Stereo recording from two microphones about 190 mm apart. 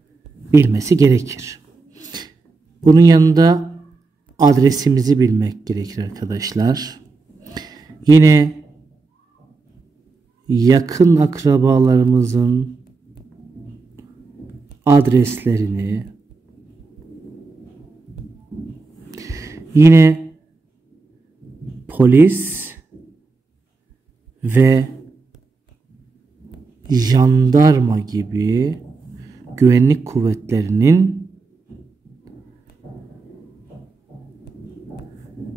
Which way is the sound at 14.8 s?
15° right (ahead or behind).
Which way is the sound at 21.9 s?
10° right (ahead or behind).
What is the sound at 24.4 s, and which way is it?
Speech, 10° right (ahead or behind).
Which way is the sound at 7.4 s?
20° right (ahead or behind).